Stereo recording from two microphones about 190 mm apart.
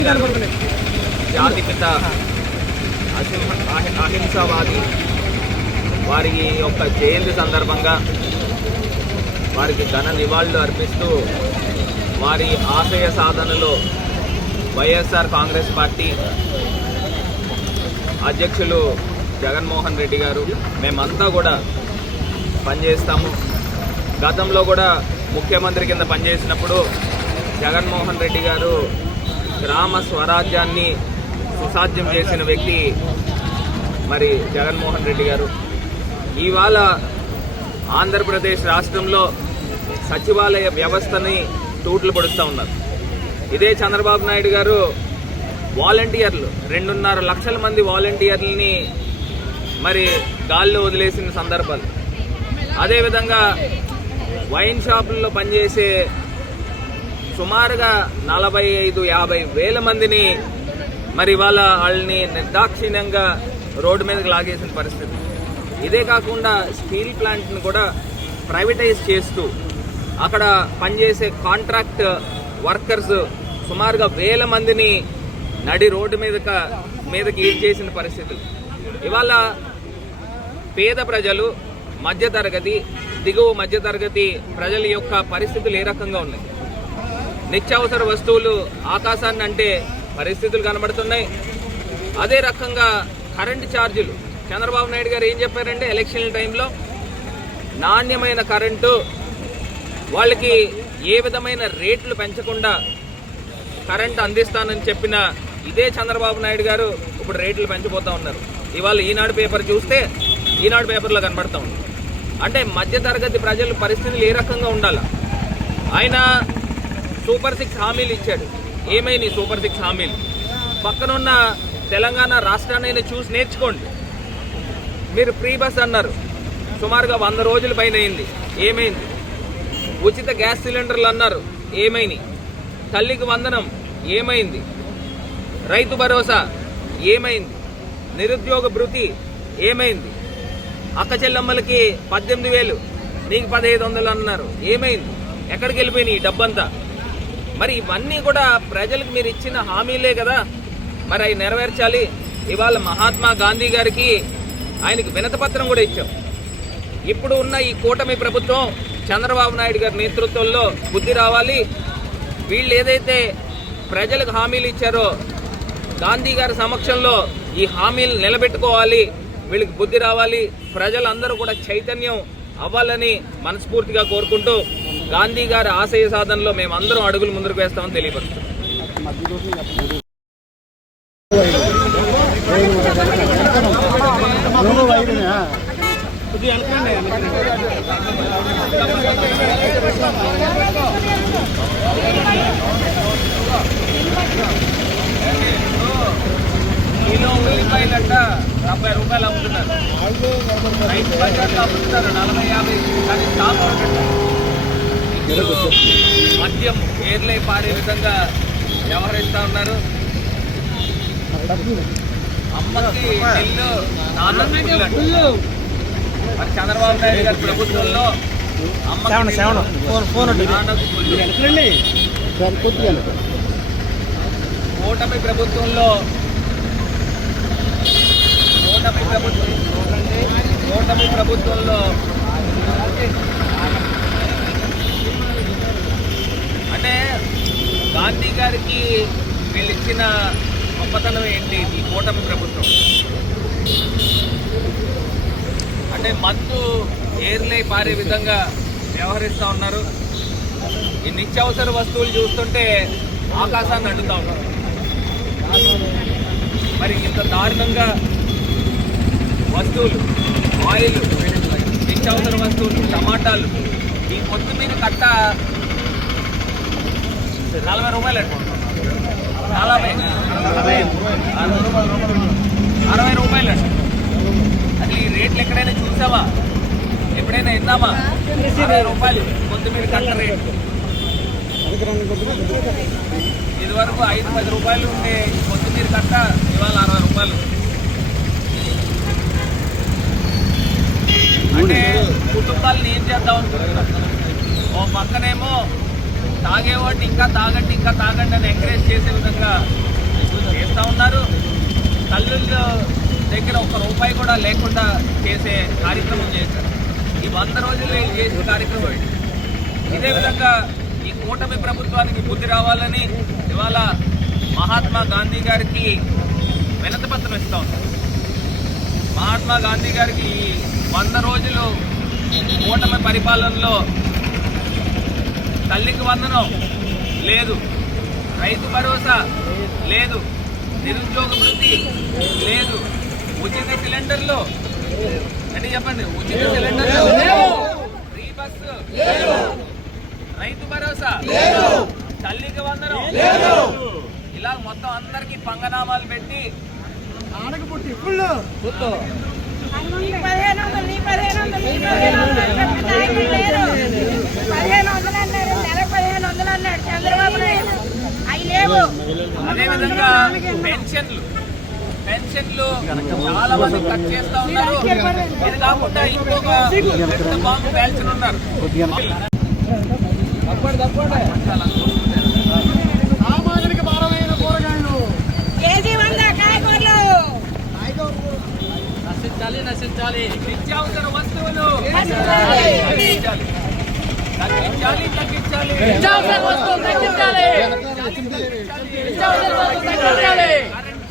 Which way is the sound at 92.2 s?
5° right (ahead or behind).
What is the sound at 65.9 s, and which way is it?
Speech, 10° right (ahead or behind).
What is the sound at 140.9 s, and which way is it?
Speech, 10° right (ahead or behind).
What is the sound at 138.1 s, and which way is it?
Speech, 5° right (ahead or behind).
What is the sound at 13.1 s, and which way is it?
Speech, 15° right (ahead or behind).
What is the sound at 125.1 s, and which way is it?
Speech, 10° right (ahead or behind).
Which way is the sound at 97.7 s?
10° right (ahead or behind).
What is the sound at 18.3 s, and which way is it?
Speech, 15° right (ahead or behind).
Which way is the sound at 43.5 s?
15° right (ahead or behind).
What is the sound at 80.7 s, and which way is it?
Speech, 5° right (ahead or behind).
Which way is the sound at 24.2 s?
15° right (ahead or behind).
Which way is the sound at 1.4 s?
10° right (ahead or behind).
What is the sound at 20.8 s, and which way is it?
Speech, 20° right (ahead or behind).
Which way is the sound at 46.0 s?
10° right (ahead or behind).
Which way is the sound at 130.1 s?
5° right (ahead or behind).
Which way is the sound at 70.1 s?
10° right (ahead or behind).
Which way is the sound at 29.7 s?
15° right (ahead or behind).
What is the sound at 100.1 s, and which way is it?
A man's voice, 5° right (ahead or behind).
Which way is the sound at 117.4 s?
5° right (ahead or behind).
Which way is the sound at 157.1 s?
10° right (ahead or behind).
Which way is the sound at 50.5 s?
10° right (ahead or behind).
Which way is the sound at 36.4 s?
15° right (ahead or behind).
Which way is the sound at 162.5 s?
10° right (ahead or behind).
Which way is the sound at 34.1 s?
15° right (ahead or behind).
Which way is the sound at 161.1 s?
10° right (ahead or behind).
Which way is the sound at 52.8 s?
10° right (ahead or behind).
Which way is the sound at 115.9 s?
5° right (ahead or behind).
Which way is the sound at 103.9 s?
5° right (ahead or behind).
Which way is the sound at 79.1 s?
10° right (ahead or behind).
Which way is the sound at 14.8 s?
15° right (ahead or behind).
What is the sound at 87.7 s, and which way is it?
Speech, 5° right (ahead or behind).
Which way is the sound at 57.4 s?
15° right (ahead or behind).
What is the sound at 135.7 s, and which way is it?
Speech, centre (ahead or behind).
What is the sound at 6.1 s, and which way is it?
Speech, 15° right (ahead or behind).